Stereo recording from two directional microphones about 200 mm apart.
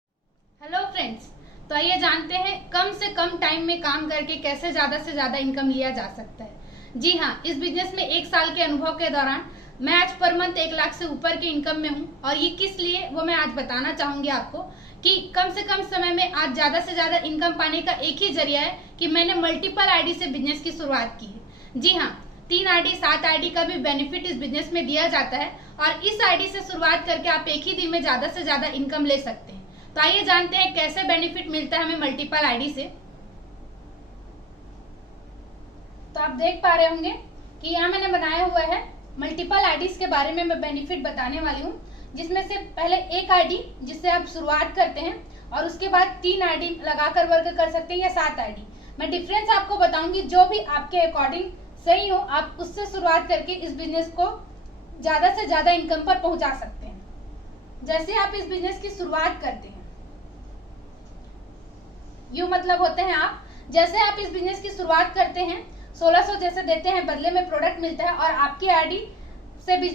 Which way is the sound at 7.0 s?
20° left (ahead or behind).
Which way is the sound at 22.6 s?
15° left (ahead or behind).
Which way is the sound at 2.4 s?
20° left (ahead or behind).